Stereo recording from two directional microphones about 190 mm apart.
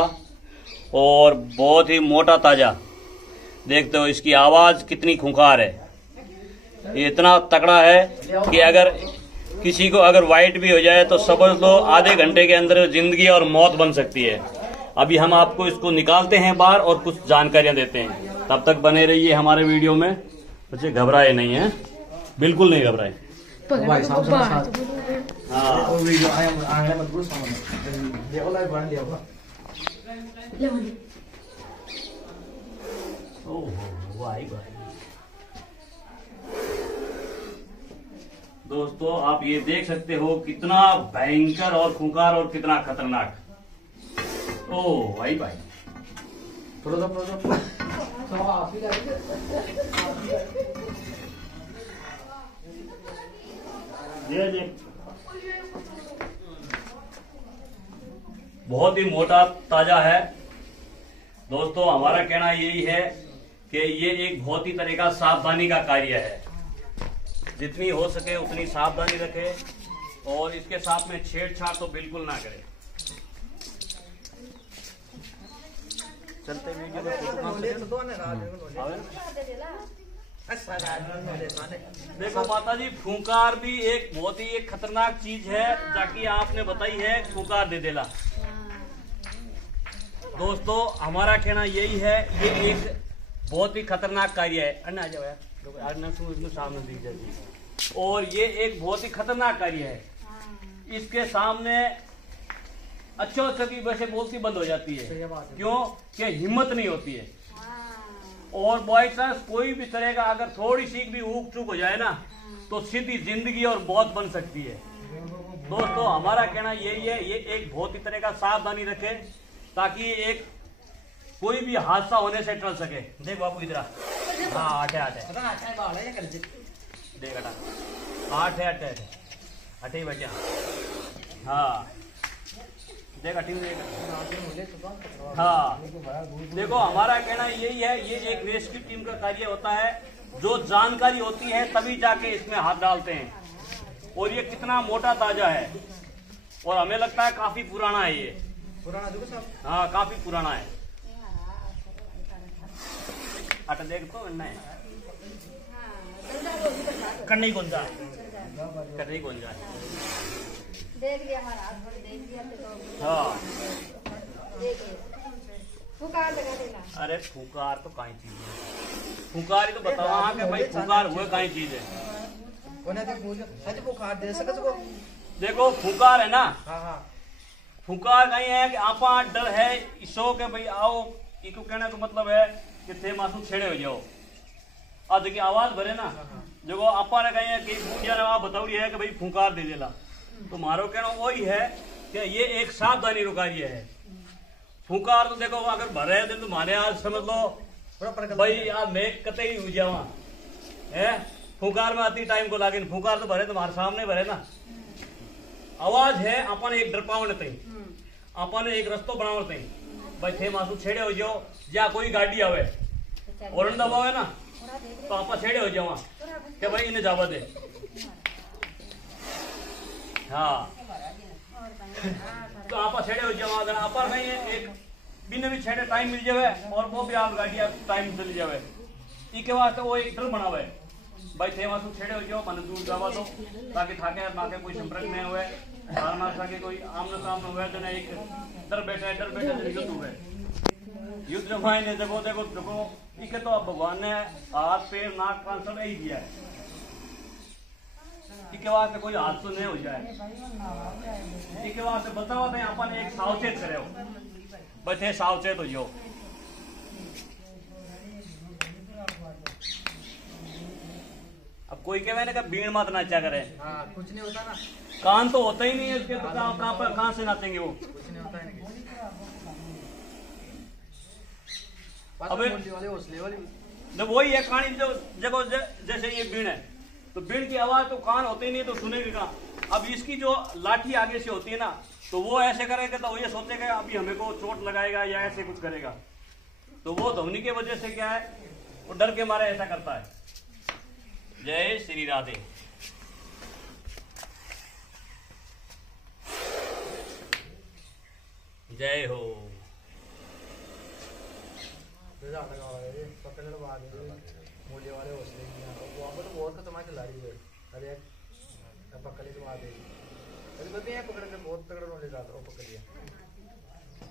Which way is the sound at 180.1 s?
5° left (ahead or behind).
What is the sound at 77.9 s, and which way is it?
A man's voice, 15° right (ahead or behind).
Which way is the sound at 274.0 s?
10° left (ahead or behind).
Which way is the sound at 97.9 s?
25° left (ahead or behind).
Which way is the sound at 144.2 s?
10° left (ahead or behind).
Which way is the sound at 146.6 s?
10° left (ahead or behind).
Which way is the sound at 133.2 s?
20° left (ahead or behind).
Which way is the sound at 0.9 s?
5° right (ahead or behind).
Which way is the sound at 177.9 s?
5° left (ahead or behind).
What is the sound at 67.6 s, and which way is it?
A man's voice, 10° left (ahead or behind).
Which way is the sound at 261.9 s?
15° left (ahead or behind).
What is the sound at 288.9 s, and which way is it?
A man's voice, 15° left (ahead or behind).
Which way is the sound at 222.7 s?
10° left (ahead or behind).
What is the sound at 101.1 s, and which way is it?
A man's voice, 15° left (ahead or behind).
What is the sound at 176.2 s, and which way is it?
A man's voice, 10° left (ahead or behind).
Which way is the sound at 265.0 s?
10° left (ahead or behind).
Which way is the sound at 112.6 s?
10° left (ahead or behind).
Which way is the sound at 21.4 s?
10° right (ahead or behind).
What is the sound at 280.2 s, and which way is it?
A man's voice, 5° left (ahead or behind).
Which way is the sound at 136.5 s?
15° left (ahead or behind).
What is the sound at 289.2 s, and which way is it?
Speech, centre (ahead or behind).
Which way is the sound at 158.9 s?
20° left (ahead or behind).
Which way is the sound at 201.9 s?
15° left (ahead or behind).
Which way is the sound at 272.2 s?
10° left (ahead or behind).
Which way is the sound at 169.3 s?
5° left (ahead or behind).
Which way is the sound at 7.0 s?
5° right (ahead or behind).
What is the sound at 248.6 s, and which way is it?
A man's voice, 20° left (ahead or behind).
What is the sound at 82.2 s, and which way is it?
A man's voice, 10° left (ahead or behind).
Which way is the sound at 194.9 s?
10° left (ahead or behind).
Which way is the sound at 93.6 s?
10° left (ahead or behind).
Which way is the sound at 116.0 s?
20° left (ahead or behind).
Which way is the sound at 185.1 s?
5° left (ahead or behind).